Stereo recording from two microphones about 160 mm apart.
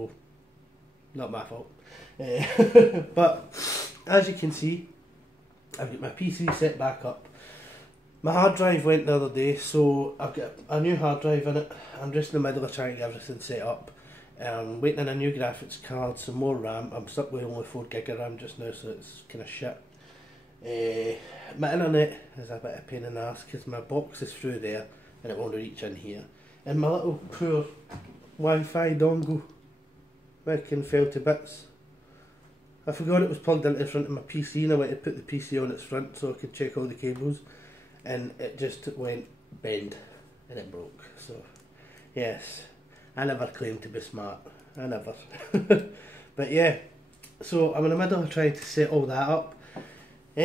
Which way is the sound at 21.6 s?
5° left (ahead or behind).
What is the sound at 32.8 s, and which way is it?
Speech, 15° left (ahead or behind).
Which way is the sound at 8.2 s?
15° left (ahead or behind).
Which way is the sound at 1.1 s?
10° left (ahead or behind).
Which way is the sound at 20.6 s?
Centre (ahead or behind).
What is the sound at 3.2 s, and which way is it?
Speech, 20° left (ahead or behind).